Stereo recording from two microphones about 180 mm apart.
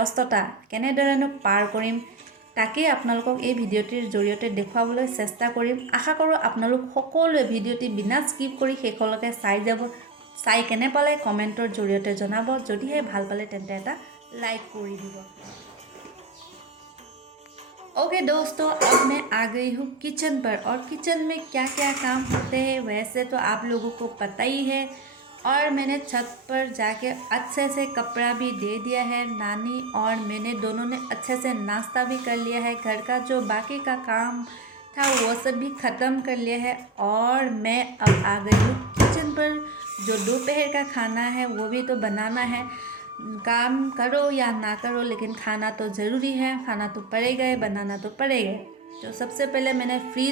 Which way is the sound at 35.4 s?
50° right (ahead or behind).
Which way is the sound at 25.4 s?
55° right (ahead or behind).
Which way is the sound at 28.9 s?
55° right (ahead or behind).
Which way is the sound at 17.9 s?
55° right (ahead or behind).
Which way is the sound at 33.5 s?
55° right (ahead or behind).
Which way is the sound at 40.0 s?
55° right (ahead or behind).